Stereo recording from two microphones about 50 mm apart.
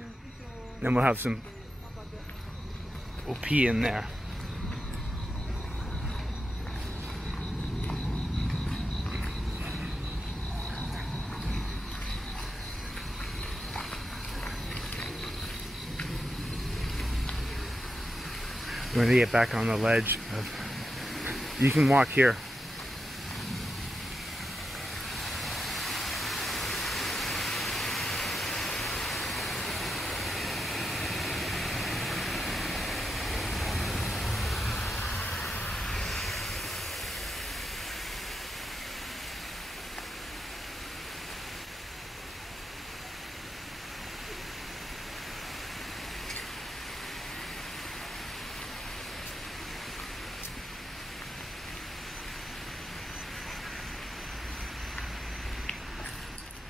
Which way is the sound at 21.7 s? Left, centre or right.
Right.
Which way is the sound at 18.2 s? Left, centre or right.
Centre.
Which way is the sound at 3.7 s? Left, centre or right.
Centre.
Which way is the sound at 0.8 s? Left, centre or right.
Right.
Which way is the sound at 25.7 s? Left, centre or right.
Centre.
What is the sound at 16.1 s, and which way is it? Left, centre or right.
Vehicle, centre.